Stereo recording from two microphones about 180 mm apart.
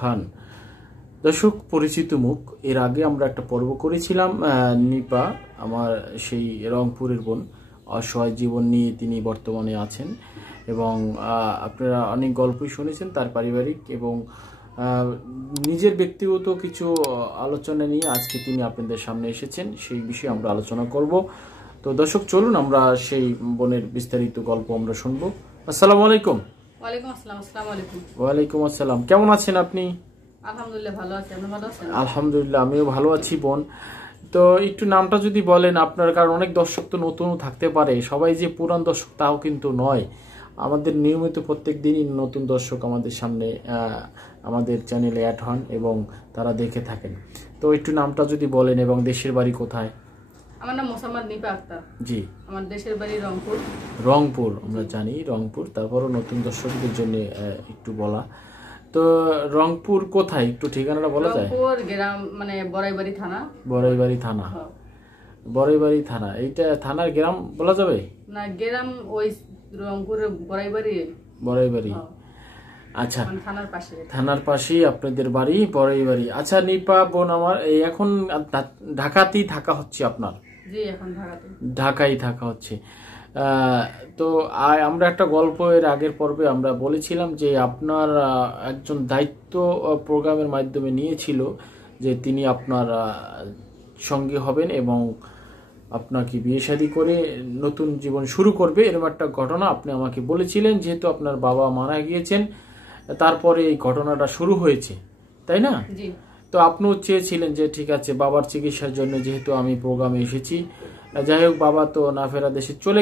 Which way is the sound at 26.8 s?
Centre (ahead or behind).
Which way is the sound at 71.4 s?
10° right (ahead or behind).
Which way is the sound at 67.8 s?
5° right (ahead or behind).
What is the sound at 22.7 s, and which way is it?
A man's voice, 20° right (ahead or behind).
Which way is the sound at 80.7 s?
Centre (ahead or behind).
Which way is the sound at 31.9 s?
15° right (ahead or behind).